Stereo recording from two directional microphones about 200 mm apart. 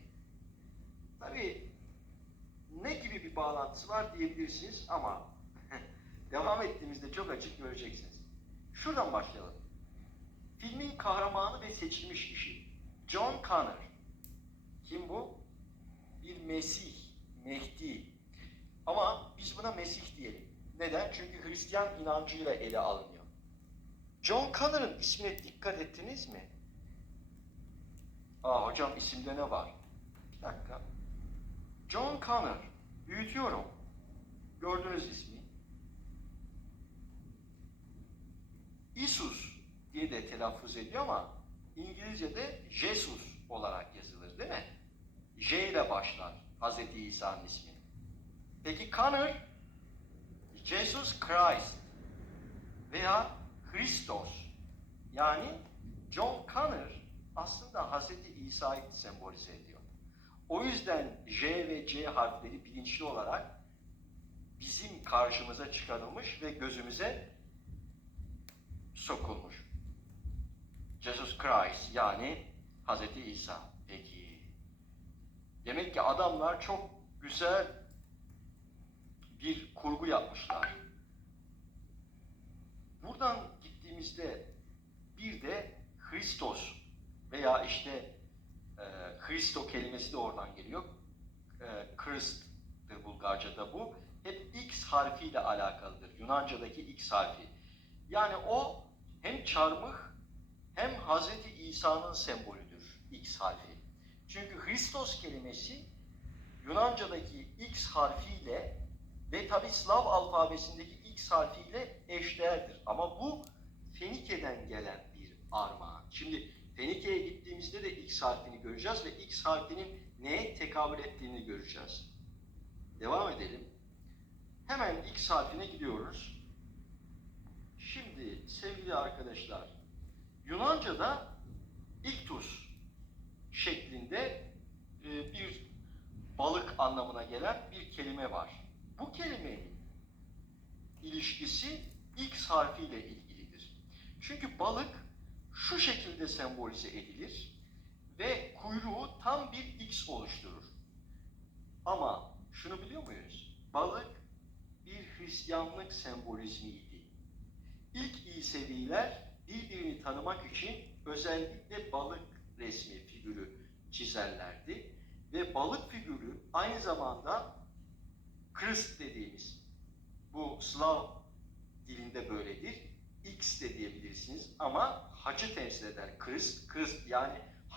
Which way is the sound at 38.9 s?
10° right (ahead or behind).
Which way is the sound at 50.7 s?
10° right (ahead or behind).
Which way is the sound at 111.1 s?
5° right (ahead or behind).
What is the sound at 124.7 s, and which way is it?
A woman's voice, 5° right (ahead or behind).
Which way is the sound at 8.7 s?
10° right (ahead or behind).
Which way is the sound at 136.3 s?
5° right (ahead or behind).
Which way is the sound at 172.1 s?
10° right (ahead or behind).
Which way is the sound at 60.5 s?
10° right (ahead or behind).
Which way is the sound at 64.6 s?
10° right (ahead or behind).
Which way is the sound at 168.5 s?
10° right (ahead or behind).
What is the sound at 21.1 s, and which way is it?
A man's voice, 25° right (ahead or behind).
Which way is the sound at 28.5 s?
10° right (ahead or behind).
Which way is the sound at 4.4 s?
10° right (ahead or behind).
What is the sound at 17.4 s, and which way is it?
A man's voice, 10° left (ahead or behind).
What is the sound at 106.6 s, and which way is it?
A man's voice, 10° right (ahead or behind).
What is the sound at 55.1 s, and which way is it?
A man's voice, 10° right (ahead or behind).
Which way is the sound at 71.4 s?
10° right (ahead or behind).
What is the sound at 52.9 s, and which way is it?
A man's voice, 10° right (ahead or behind).